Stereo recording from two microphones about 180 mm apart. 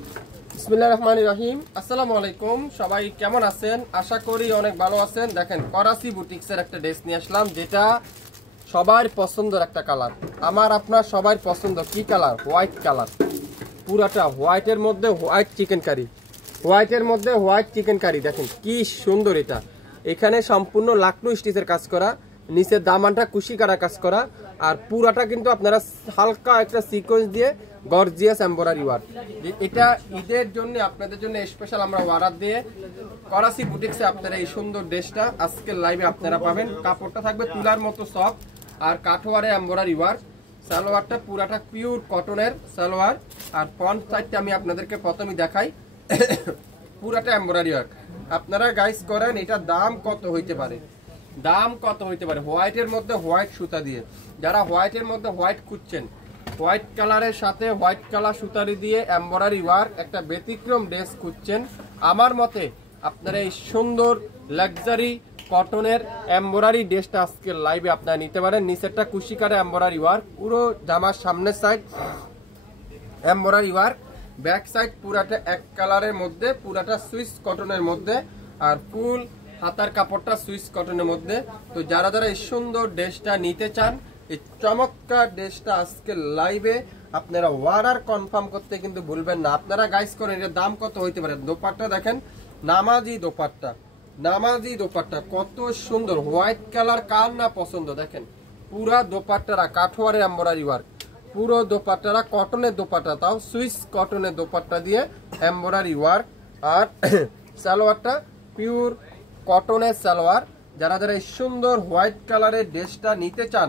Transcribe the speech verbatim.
बिस्मिल्लाहिर्रहमानिर्रहीम আসসালামু আলাইকুম সবাই কেমন আছেন আশা করি অনেক ভালো আছেন। দেখেন করাচি বুটিক্সের একটা ড্রেস নিয়ে আসলাম যেটা সবার পছন্দের একটা কালার, আমার আপনার সবার পছন্দ। কি কালার? হোয়াইট কালার, পুরাটা হোয়াইটের মধ্যে হোয়াইট চিকেন কারি, হোয়াইটের মধ্যে হোয়াইট চিকেন কারি। দেখেন কি সুন্দর এটা, এখানে সম্পূর্ণ লাকনো স্টিচের কাজ করা, নিচে দামানটা কুশি কাটা কাজ করা, আর পুরাটা কিন্তু আপনারা হালকা একটা সিকোয়েন্স দিয়ে গর্জিয়াস এমব্রয়ডারি ওয়ার্ক। এটা ঈদের জন্য আপনাদের জন্য স্পেশাল আমরা অর্ডার দিয়ে করাচি বুটিক্সে আপনারা এই সুন্দর ড্রেসটা আজকের লাইভে আপনারা পাবেন। কাপড়টা থাকবে তুলার মতো সফট আর কাঠোয়ারে এমব্রয়ডারি ওয়ার্ক। সালোয়ারটা পুরাটা পিওর কটনের সালোয়ার, আর ফ্রন্ট সাইডটা আমি আপনাদেরকে প্রথমেই দেখাই, পুরাটা এমব্রয়ডারি ওয়ার্ক। আপনারা গাইস করেন এটা দাম কত হইতে পারে, দাম কত হইতে পারে হোয়াইটের মধ্যে হোয়াইট সুতা দিয়ে। যারা হোয়াইটের মধ্যে হোয়াইট খুঁজছেন, হোয়াইট কালারের সাথে হোয়াইট কালার সুতারি দিয়ে এমব্রয়ডারি ওয়ার্ক একটা ব্যতিক্রম ড্রেস খুঁজছেন, আমার মতে আপনারা এই সুন্দর লাক্সারি কটনের এমব্রয়ডারি ড্রেসটা আজকের লাইভে আপনারা নিতে পারেন। নিচেরটা কুশি কাটা এমব্রয়ডারি ওয়ার্ক, পুরো জামার সামনের side embroidery work, back side পুরাটা এক কালারের মধ্যে, পুরাটা সুইস কটনের মধ্যে, আর ফুল হাতার কাপড়টা সুইস কটনের মধ্যে। তো যারা যারা এই সুন্দর ড্রেসটা নিতে চান, এই চমৎকার ড্রেসটা আজকে লাইভে আপনারা অর্ডার কনফার্ম করতে কিন্তু ভুলবেন না। আপনারা গাইস করেন এর দাম কত হইতে পারে। দোপাট্টা দেখেন, নামাজি দোপাট্টা, নামাজি দোপাট্টা কত সুন্দর, হোয়াইট কালার কার না পছন্দ। দেখেন পুরা দোপাট্টারা কাঠোয়ারের এমব্রয়ডারি ওয়ার্ক, পুরো দোপাট্টারা কটনের দোপাট্টা, তাও সুইস কটনের দোপাট্টা দিয়ে এমব্রয়ডারি ওয়ার্ক। আর সালোয়ারটা পিওর কটনের সালোয়ার। যারা যারা এই সুন্দর হোয়াইট কালারের ড্রেসটা নিতে চান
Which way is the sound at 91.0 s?
25° left (ahead or behind).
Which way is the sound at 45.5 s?
25° left (ahead or behind).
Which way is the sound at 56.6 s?
25° left (ahead or behind).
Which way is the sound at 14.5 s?
25° left (ahead or behind).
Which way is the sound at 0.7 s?
25° left (ahead or behind).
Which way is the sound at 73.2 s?
25° left (ahead or behind).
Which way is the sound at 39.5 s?
30° left (ahead or behind).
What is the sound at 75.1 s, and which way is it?
Speech, 25° left (ahead or behind).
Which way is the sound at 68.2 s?
25° left (ahead or behind).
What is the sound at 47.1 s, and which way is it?
Speech, 30° left (ahead or behind).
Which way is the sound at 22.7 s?
20° left (ahead or behind).